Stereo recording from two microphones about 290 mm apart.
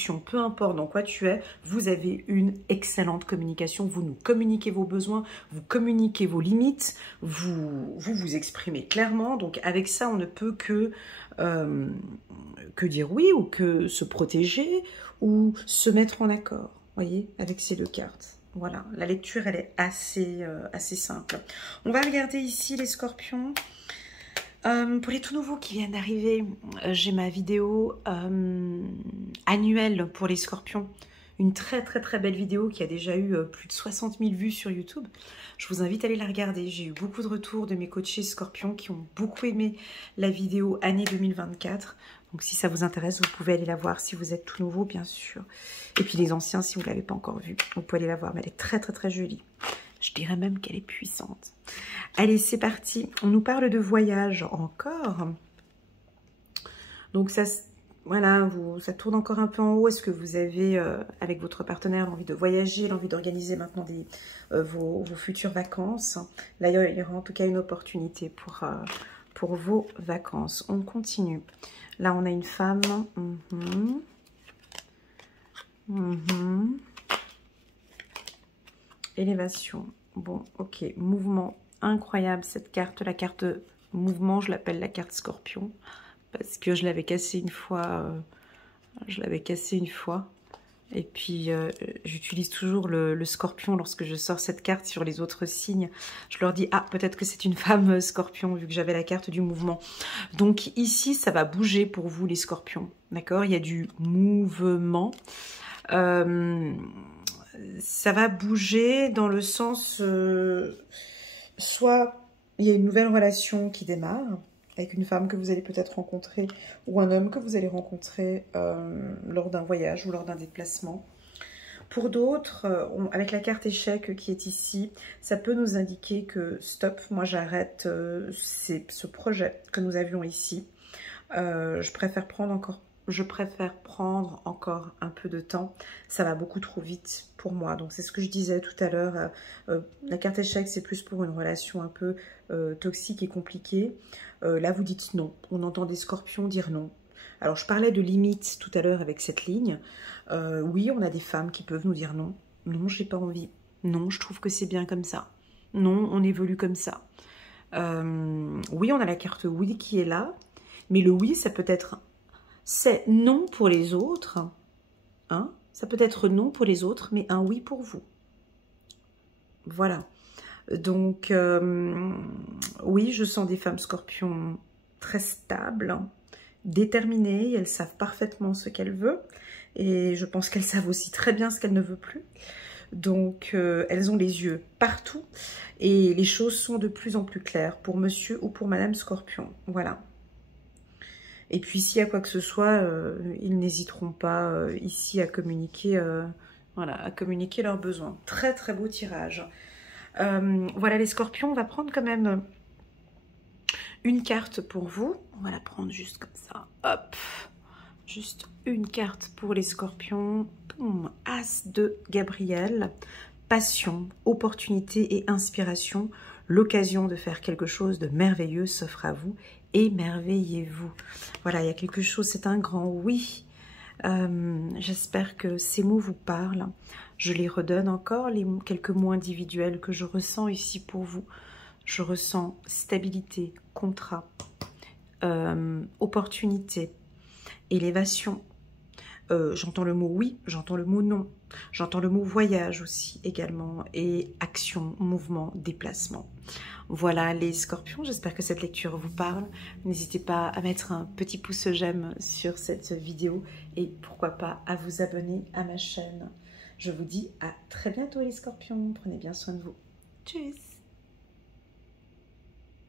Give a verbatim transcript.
peu importe dans quoi tu es, vous avez une excellente communication. Vous nous communiquez vos besoins, vous communiquez vos limites, vous vous, vous exprimez clairement. Donc avec ça, on ne peut que, euh, que dire oui ou que se protéger ou se mettre en accord. Vous voyez, avec ces deux cartes. Voilà, la lecture, elle est assez, euh, assez simple. On va regarder ici les scorpions. Euh, pour les tout nouveaux qui viennent d'arriver, euh, j'ai ma vidéo euh, annuelle pour les scorpions. Une très très très belle vidéo qui a déjà eu euh, plus de soixante mille vues sur YouTube. Je vous invite à aller la regarder. J'ai eu beaucoup de retours de mes coachés scorpions qui ont beaucoup aimé la vidéo année deux mille vingt-quatre. Donc si ça vous intéresse, vous pouvez aller la voir si vous êtes tout nouveau, bien sûr. Et puis les anciens, si vous ne l'avez pas encore vue, vous pouvez aller la voir. Mais elle est très très très jolie. Je dirais même qu'elle est puissante. Allez, c'est parti. On nous parle de voyage encore. Donc ça, voilà, vous, ça tourne encore un peu en haut. Est-ce que vous avez, euh, avec votre partenaire, l'envie de voyager, l'envie d'organiser maintenant des, euh, vos, vos futures vacances? Là, il y aura en tout cas une opportunité pour, euh, pour vos vacances. On continue. Là, on a une femme. Mm-hmm. Mm-hmm. Élévation. Bon, ok. Mouvement incroyable. Cette carte, la carte de mouvement, je l'appelle la carte scorpion. Parce que je l'avais cassée une fois. Euh, je l'avais cassée une fois. Et puis, euh, j'utilise toujours le, le scorpion lorsque je sors cette carte sur les autres signes. Je leur dis, ah, peut-être que c'est une femme scorpion, vu que j'avais la carte du mouvement. Donc ici, ça va bouger pour vous, les scorpions. D'accord? Il y a du mouvement. Euh, ça va bouger dans le sens... Euh, soit il y a une nouvelle relation qui démarre, avec une femme que vous allez peut-être rencontrer, ou un homme que vous allez rencontrer euh, lors d'un voyage ou lors d'un déplacement. Pour d'autres, euh, avec la carte échec qui est ici, ça peut nous indiquer que stop, moi j'arrête euh, ce projet que nous avions ici. Euh, je préfère prendre encore, je préfère prendre encore un peu de temps. Ça va beaucoup trop vite pour moi. Donc c'est ce que je disais tout à l'heure. Euh, euh, la carte échec, c'est plus pour une relation un peu euh, toxique et compliquée. Euh, là, vous dites non. On entend des scorpions dire non. Alors, je parlais de limites tout à l'heure avec cette ligne. Euh, oui, on a des femmes qui peuvent nous dire non. Non, j'ai pas envie. Non, je trouve que c'est bien comme ça. Non, on évolue comme ça. Euh, oui, on a la carte oui qui est là. Mais le oui, ça peut être... C'est non pour les autres. Hein? Ça peut être non pour les autres, mais un oui pour vous. Voilà. Donc, euh, oui, je sens des femmes scorpions très stables, déterminées. Elles savent parfaitement ce qu'elles veulent. Et je pense qu'elles savent aussi très bien ce qu'elles ne veulent plus. Donc, euh, elles ont les yeux partout. Et les choses sont de plus en plus claires pour monsieur ou pour madame scorpion. Voilà. Et puis, s'il y a quoi que ce soit, euh, ils n'hésiteront pas euh, ici à communiquer, euh, voilà, à communiquer leurs besoins. Très, très beau tirage. Euh, voilà les scorpions, on va prendre quand même une carte pour vous. On va la prendre juste comme ça. Hop. Juste une carte pour les scorpions. Boum. As de Gabriel. Passion, opportunité et inspiration. L'occasion de faire quelque chose de merveilleux s'offre à vous. Émerveillez-vous. Voilà, il y a quelque chose, c'est un grand oui. Euh, J'espère que ces mots vous parlent. Je les redonne encore, les quelques mots individuels que je ressens ici pour vous. Je ressens stabilité, contrat, euh, opportunité, élévation. Euh, j'entends le mot oui, j'entends le mot non. J'entends le mot voyage aussi également. Et action, mouvement, déplacement. Voilà les scorpions, j'espère que cette lecture vous parle. N'hésitez pas à mettre un petit pouce j'aime sur cette vidéo et pourquoi pas à vous abonner à ma chaîne. Je vous dis à très bientôt les scorpions, prenez bien soin de vous. Tchuss!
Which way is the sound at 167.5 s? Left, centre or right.
Centre.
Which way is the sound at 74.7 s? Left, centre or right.
Centre.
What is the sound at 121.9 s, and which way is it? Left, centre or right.
A woman's voice, centre.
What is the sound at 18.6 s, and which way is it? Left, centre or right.
Speech, centre.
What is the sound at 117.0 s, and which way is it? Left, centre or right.
Speech, centre.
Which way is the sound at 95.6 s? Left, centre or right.
Centre.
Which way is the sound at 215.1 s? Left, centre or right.
Centre.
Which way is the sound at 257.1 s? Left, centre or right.
Centre.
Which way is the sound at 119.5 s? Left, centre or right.
Centre.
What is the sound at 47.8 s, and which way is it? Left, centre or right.
Speech, centre.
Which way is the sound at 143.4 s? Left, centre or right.
Centre.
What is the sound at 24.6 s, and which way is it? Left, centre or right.
A woman's voice, centre.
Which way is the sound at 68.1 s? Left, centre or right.
Centre.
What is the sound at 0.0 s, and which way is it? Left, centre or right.
Speech, centre.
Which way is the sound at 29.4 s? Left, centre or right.
Centre.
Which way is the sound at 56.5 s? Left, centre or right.
Centre.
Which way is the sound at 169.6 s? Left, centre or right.
Centre.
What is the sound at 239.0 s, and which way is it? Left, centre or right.
Speech, centre.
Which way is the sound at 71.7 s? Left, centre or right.
Centre.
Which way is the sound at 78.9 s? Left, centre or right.
Centre.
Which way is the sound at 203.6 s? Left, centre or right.
Centre.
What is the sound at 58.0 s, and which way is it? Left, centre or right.
Speech, centre.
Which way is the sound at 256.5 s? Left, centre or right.
Centre.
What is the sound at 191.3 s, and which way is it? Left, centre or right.
A woman's voice, centre.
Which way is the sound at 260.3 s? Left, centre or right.
Centre.